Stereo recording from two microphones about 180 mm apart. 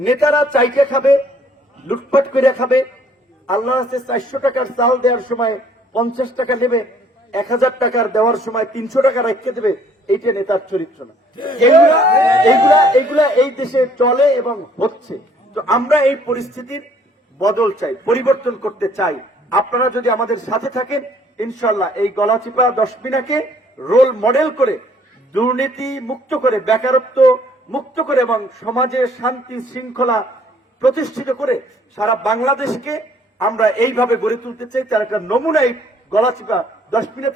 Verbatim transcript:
নেতারা চাইতে খাবে, লুটপাট করে খাবে। আল্লাহ রাস্তে চারশো টাকার চাল দেওয়ার সময় পঞ্চাশ টাকা নেবে, এক হাজার টাকার দেওয়ার সময় তিনশো টাকা রেখে দেবে। এইটা নেতার চরিত্র না। এইগুলা এইগুলা এইগুলা এই দেশে চলে এবং হচ্ছে। তো আমরা এই পরিস্থিতির বদল চাই, পরিবর্তন করতে চাই। আপনারা যদি আমাদের সাথে থাকেন, ইনশাল্লাহ এই গলাচিপা দশমিনাকে রোল মডেল করে, দুর্নীতি মুক্ত করে, বেকারত্ব মুক্ত করে এবং সমাজে শান্তি শৃঙ্খলা প্রতিষ্ঠিত করে সারা বাংলাদেশকে আমরা এইভাবে গড়ে তুলতে চাই। তার একটা নমুনা এই গলাচিপা দশমিনা।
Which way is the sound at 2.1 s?
20° left (ahead or behind).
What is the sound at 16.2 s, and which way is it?
A man's voice, 20° left (ahead or behind).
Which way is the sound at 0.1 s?
20° left (ahead or behind).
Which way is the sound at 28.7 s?
10° left (ahead or behind).